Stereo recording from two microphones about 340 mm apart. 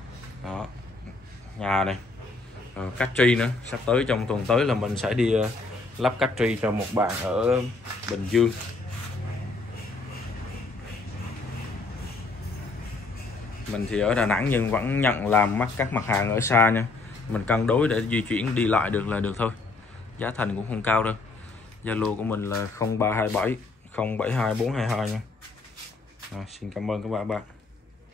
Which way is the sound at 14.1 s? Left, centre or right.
Centre.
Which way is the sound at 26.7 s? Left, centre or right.
Centre.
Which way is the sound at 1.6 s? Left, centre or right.
Centre.